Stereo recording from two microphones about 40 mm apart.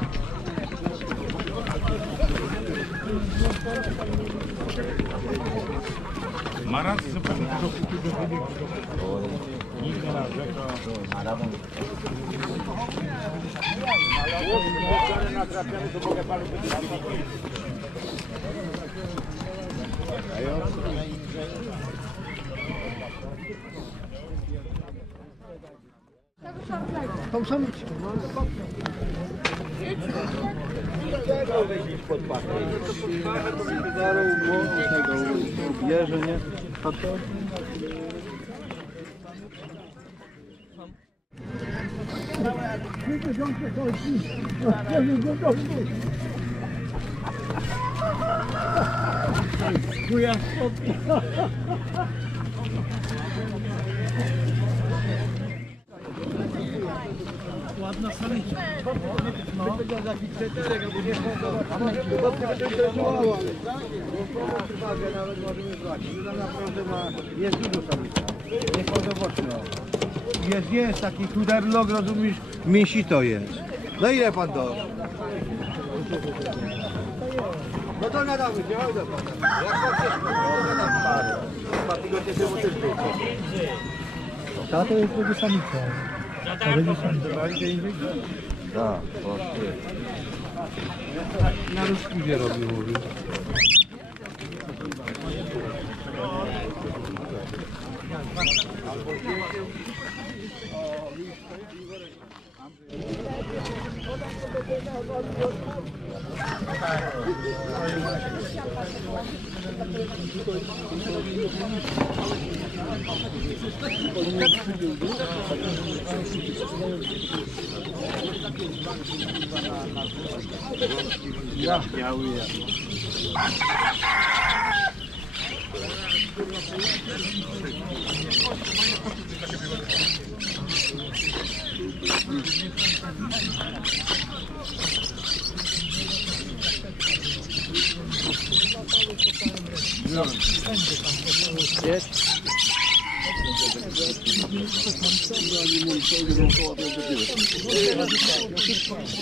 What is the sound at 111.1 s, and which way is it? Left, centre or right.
Speech, right.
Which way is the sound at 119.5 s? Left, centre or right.
Right.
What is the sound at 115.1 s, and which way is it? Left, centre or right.
Speech, right.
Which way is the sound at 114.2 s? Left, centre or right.
Right.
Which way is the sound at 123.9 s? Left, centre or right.
Right.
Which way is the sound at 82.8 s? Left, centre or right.
Right.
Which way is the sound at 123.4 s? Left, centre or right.
Right.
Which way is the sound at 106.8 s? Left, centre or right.
Centre.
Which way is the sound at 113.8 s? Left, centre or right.
Right.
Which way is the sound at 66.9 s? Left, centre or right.
Right.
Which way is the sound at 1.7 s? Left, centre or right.
Centre.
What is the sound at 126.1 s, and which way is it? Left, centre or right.
Squawk, right.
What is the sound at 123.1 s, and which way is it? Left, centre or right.
Chicken, right.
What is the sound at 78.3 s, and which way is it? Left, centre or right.
Speech, right.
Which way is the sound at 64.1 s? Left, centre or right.
Right.